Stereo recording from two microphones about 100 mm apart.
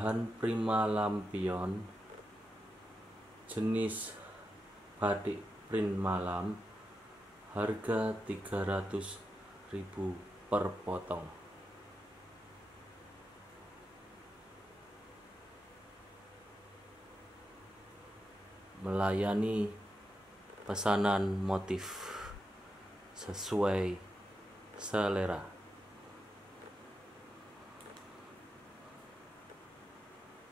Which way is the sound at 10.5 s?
15° right (ahead or behind).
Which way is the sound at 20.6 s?
5° right (ahead or behind).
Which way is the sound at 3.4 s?
15° right (ahead or behind).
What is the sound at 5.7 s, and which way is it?
Speech, 20° right (ahead or behind).